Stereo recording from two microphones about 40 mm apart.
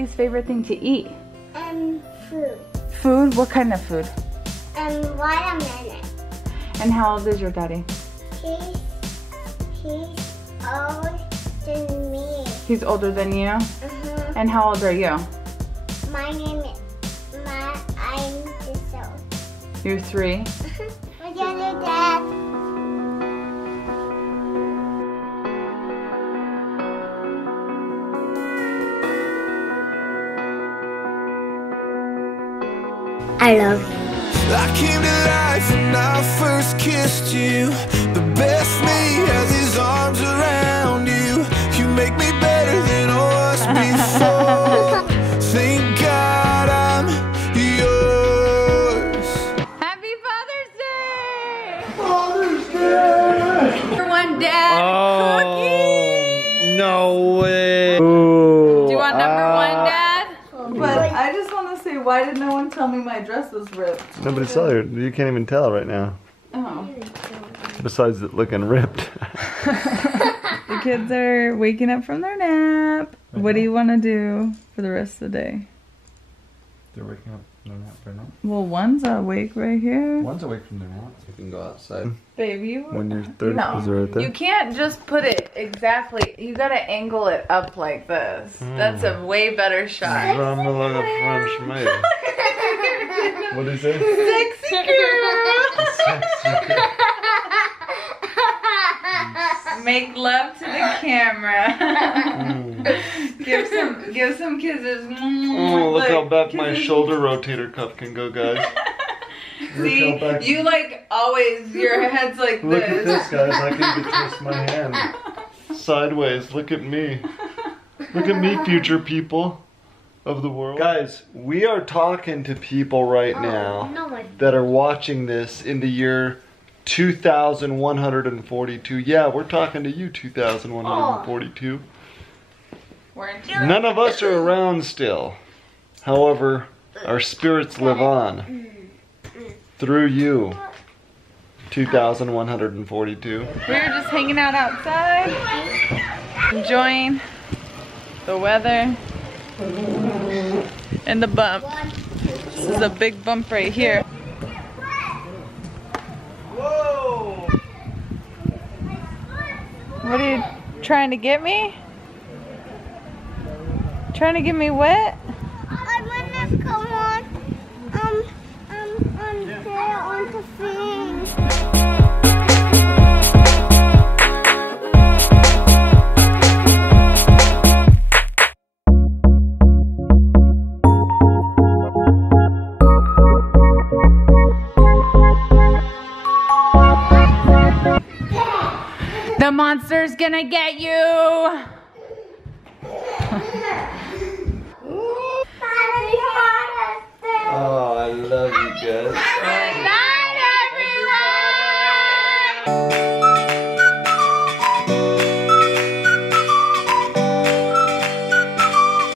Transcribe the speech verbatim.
His favorite thing to eat? Um, food. Food? What kind of food? Um, watermelon. And how old is your daddy? He's, he's older than me. He's older than you? Uh-huh. And how old are you? My name is, my, I'm just old. You're three? Uh-huh. What's your dad? I love you. I came to life when I first kissed you. The best me has his arms around you. You make me better than I was before. Thank God I'm yours. Happy Father's Day! Father's Day! Number one, Dad. Oh, cookie! No way. Ooh, do you want number uh, one, Dad? But I just want to say, why did no one tell me my dress was ripped? Nobody saw you. You can't even tell right now. Oh. Besides it looking ripped. The kids are waking up from their nap. What do you want to do for the rest of the day? They're waking up from their nap right now? Well, one's awake right here. One's awake from their nap. You can go outside. Baby, when your third no, is right there. You can't just put it exactly. You gotta angle it up like this. Mm. That's a way better shot. Run like a French maid. What did he say? Sexy girl. Sexy girl. Make love to the camera. Mm. Give some, give some kisses. Oh, look, look how back kisses. My shoulder rotator cuff can go, guys. See, you like always, your head's like look this. Look at this, guys. I can twist my hand sideways. Look at me. Look at me, future people of the world. Guys, we are talking to people right oh, now no that are watching this in the year two thousand one hundred forty-two. Yeah, we're talking to you, two thousand one hundred forty-two. Weren't you? None of us are around still. However, our spirits live on. Through you, two thousand one hundred forty-two. We were just hanging out outside, enjoying the weather and the bump. This is a big bump right here. Whoa! What are you trying to get me? Trying to get me wet? I wanna come on. Um. On the fish. The monster's gonna get you. Oh, I love you guys. Good night, everyone!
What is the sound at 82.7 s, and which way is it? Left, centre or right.
Speech, centre.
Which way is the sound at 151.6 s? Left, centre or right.
Centre.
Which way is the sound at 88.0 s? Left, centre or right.
Right.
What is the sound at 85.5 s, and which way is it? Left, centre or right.
Speech, centre.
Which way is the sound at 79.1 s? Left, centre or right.
Centre.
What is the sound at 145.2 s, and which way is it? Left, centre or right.
Speech, centre.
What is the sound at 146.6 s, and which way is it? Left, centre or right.
A woman's voice, centre.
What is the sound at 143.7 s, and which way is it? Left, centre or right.
A woman's voice, centre.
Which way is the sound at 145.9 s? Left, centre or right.
Centre.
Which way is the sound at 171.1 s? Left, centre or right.
Left.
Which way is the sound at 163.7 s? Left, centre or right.
Centre.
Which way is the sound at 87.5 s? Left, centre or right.
Right.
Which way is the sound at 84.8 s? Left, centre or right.
Right.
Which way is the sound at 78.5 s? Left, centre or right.
Left.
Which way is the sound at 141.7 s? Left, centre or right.
Centre.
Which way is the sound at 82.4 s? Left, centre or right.
Right.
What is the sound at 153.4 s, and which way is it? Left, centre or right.
A woman's voice, centre.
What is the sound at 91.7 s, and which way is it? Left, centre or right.
Speech, centre.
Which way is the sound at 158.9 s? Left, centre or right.
Left.